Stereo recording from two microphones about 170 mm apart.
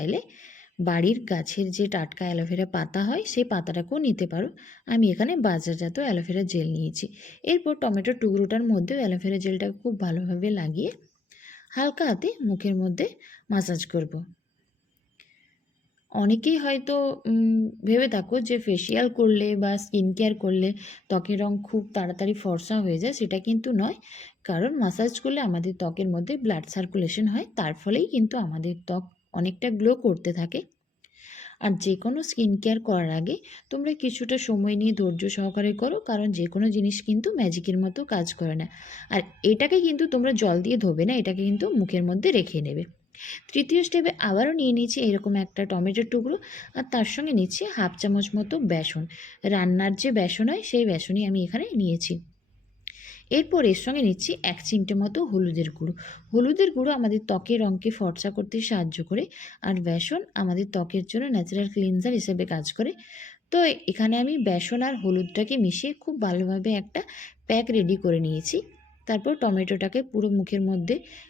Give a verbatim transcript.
চাইলে বাড়ির গাছের যে টাটকা অ্যালোভেরা পাতা হয় সেই পাতাটাকেও নিতে পারো। আমি এখানে বাজারজাত অ্যালোভেরা জেল নিয়েছি। এরপর টমেটোর টুকরোটার মধ্যেও অ্যালোভেরা জেলটাকে খুব ভালোভাবে লাগিয়ে হালকা হাতে মুখের মধ্যে মাসাজ করব। অনেকেই হয়তো ভেবে থাকো যে ফেসিয়াল করলে বা স্কিন কেয়ার করলে ত্বকের রং খুব তাড়াতাড়ি ফর্সা হয়ে যায়, সেটা কিন্তু নয়। কারণ মাসাজ করলে আমাদের ত্বকের মধ্যে ব্লাড সার্কুলেশন হয়, তার ফলেই কিন্তু আমাদের ত্বক অনেকটা গ্লো করতে থাকে। আর যে কোনো স্কিন কেয়ার করার আগে তোমরা কিছুটা সময় নিয়ে ধৈর্য সহকারে করো, কারণ যে কোনো জিনিস কিন্তু ম্যাজিকের মতো কাজ করে না। আর এটাকে কিন্তু তোমরা জল দিয়ে ধোবে না, এটাকে কিন্তু মুখের মধ্যে রেখে নেবে। তৃতীয় স্টেপে আবারও নিয়ে নিচ্ছি এরকম একটা টমেটোর টুকরো, আর তার সঙ্গে নিচ্ছি হাফ চামচ মতো বেসন। রান্নার যে বেসন হয় সেই বেসনই আমি এখানে নিয়েছি। এরপর এর সঙ্গে নিচ্ছি এক চিমটে মতো হলুদের গুঁড়ো। হলুদের গুঁড়ো আমাদের ত্বকের রঙকে ফর্সা করতে সাহায্য করে, আর বেসন আমাদের ত্বকের জন্য ন্যাচারাল ক্লিনজার হিসেবে কাজ করে। তো এখানে আমি বেসন আর হলুদটাকে মিশিয়ে খুব ভালোভাবে একটা প্যাক রেডি করে নিয়েছি। তারপর টমেটোটাকে পুরো মুখের মধ্যে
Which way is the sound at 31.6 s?
40° left (ahead or behind).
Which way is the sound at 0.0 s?
45° left (ahead or behind).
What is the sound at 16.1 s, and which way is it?
Speech, 45° left (ahead or behind).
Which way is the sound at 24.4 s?
45° left (ahead or behind).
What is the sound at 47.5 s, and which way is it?
A woman's voice, 45° left (ahead or behind).